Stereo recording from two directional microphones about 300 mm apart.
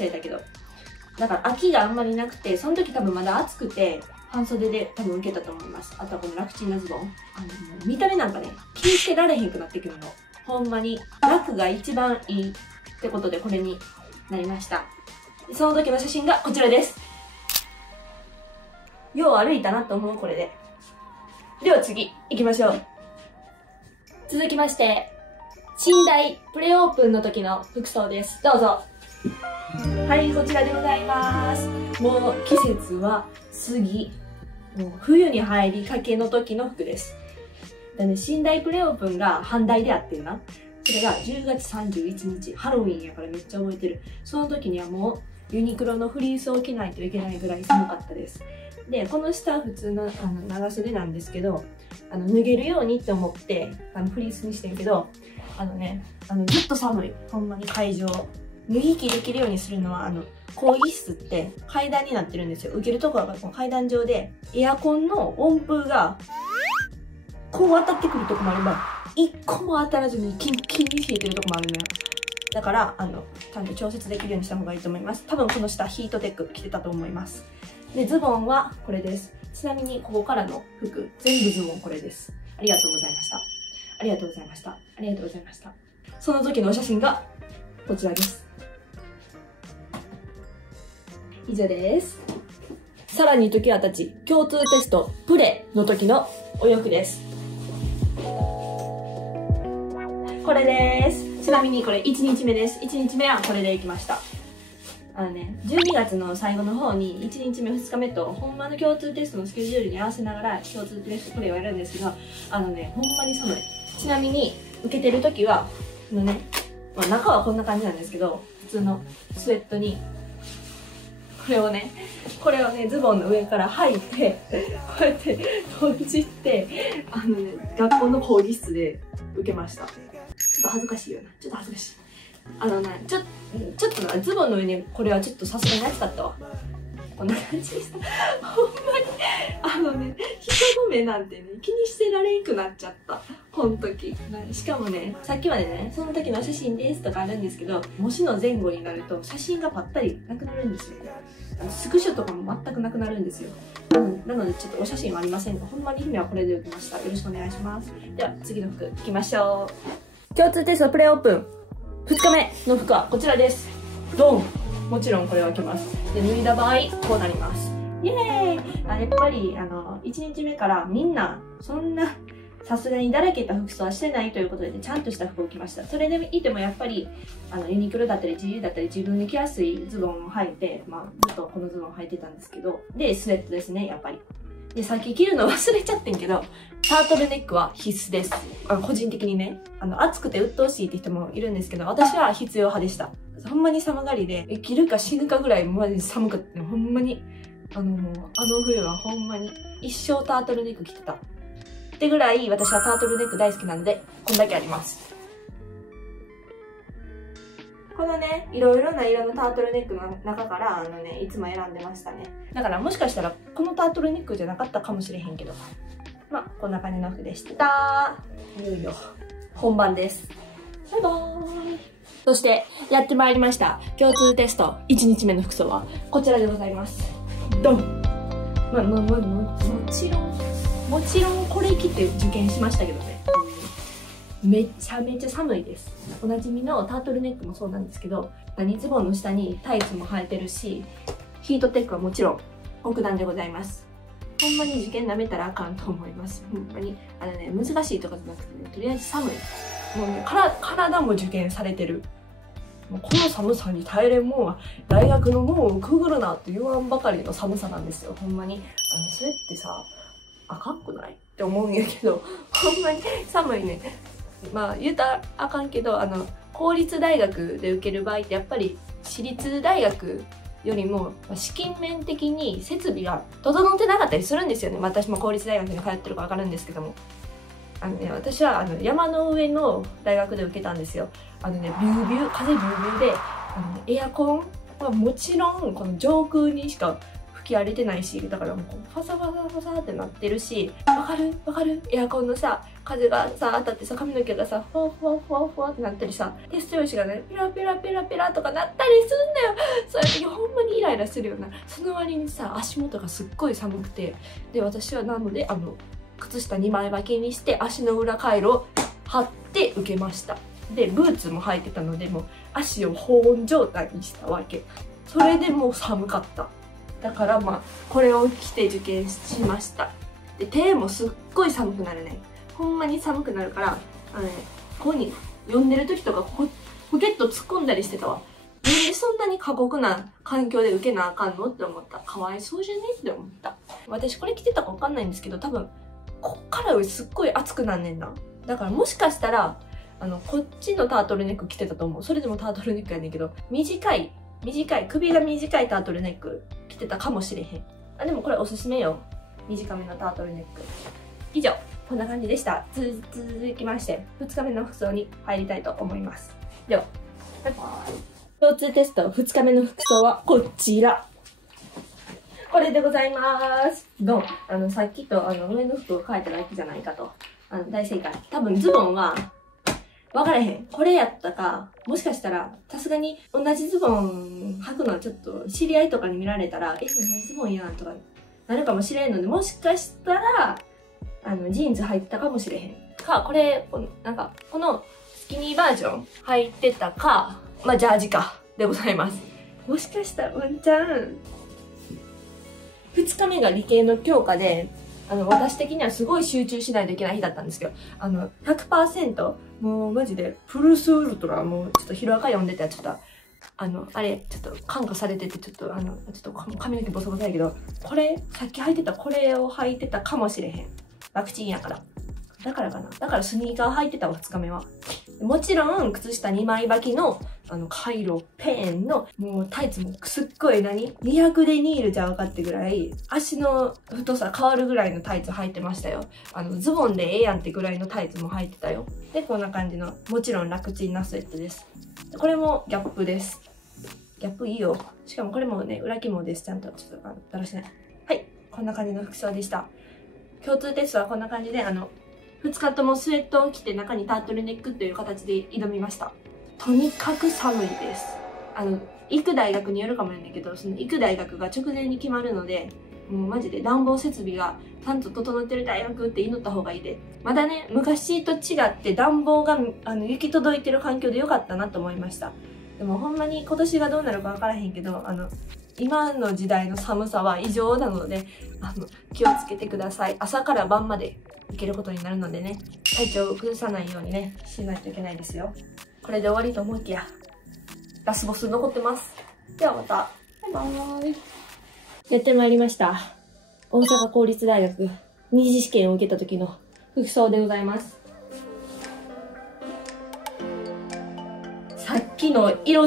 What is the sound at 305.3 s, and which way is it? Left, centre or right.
A woman's voice, centre.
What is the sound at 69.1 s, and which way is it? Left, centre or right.
Speech, centre.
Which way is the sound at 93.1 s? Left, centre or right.
Centre.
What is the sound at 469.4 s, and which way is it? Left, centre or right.
Speech, centre.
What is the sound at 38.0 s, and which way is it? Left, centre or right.
Speech, centre.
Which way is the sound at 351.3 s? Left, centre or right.
Centre.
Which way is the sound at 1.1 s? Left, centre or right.
Centre.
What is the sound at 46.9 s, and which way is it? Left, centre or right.
Speech, centre.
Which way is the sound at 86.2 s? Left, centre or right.
Centre.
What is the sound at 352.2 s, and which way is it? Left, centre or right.
Speech, centre.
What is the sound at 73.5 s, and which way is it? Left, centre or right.
Speech, centre.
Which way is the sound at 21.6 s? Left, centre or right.
Centre.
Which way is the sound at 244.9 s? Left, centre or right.
Centre.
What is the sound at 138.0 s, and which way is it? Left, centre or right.
Speech, centre.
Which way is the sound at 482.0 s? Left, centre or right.
Centre.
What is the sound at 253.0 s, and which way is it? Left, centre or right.
Speech, centre.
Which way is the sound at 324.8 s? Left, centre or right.
Centre.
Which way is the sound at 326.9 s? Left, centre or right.
Centre.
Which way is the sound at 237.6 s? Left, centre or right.
Centre.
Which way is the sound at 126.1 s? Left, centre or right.
Centre.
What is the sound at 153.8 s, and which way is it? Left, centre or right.
A woman's voice, centre.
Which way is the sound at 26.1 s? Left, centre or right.
Centre.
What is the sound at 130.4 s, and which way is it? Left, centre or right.
Speech, centre.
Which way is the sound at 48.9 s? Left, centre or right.
Centre.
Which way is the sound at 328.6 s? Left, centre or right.
Centre.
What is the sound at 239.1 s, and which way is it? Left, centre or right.
Speech, centre.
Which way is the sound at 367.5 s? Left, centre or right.
Centre.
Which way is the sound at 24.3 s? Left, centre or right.
Centre.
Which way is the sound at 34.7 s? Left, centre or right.
Centre.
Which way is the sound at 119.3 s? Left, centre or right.
Centre.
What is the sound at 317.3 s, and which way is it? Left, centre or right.
A woman's voice, centre.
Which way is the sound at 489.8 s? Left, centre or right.
Centre.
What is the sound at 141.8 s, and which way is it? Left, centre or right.
A woman's voice, centre.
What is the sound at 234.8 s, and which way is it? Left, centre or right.
Speech, centre.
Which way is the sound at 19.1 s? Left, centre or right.
Centre.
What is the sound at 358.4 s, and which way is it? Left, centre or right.
Speech, centre.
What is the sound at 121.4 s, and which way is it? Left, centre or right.
Speech, centre.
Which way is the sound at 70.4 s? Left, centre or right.
Centre.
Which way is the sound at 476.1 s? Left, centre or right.
Centre.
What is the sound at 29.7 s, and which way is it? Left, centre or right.
Speech, centre.